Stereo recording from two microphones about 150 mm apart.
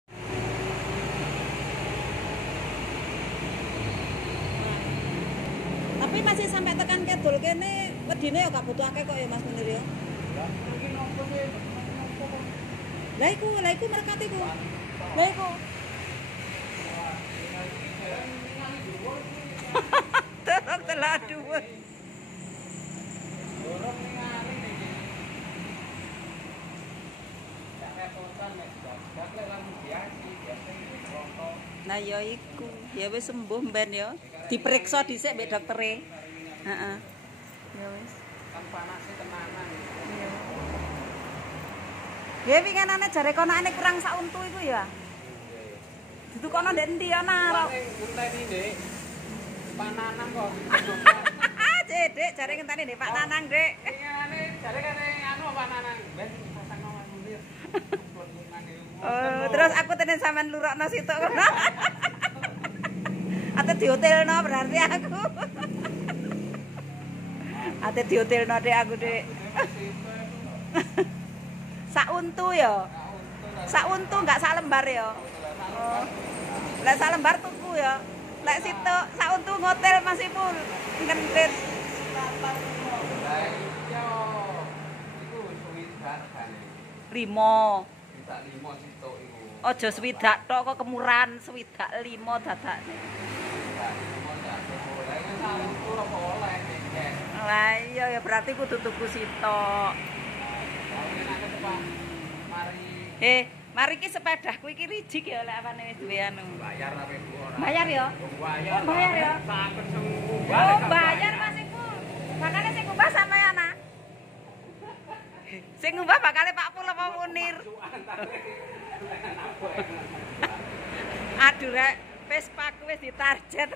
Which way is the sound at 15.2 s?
40° right (ahead or behind).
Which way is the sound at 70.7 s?
5° right (ahead or behind).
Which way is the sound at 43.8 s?
5° left (ahead or behind).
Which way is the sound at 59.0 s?
Centre (ahead or behind).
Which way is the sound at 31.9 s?
30° right (ahead or behind).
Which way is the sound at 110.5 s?
5° left (ahead or behind).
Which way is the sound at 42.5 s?
15° right (ahead or behind).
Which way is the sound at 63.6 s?
10° right (ahead or behind).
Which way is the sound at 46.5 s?
10° left (ahead or behind).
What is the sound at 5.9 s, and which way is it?
Speech, 40° right (ahead or behind).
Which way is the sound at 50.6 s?
10° left (ahead or behind).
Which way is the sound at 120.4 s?
5° left (ahead or behind).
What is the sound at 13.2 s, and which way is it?
A woman's voice, 50° right (ahead or behind).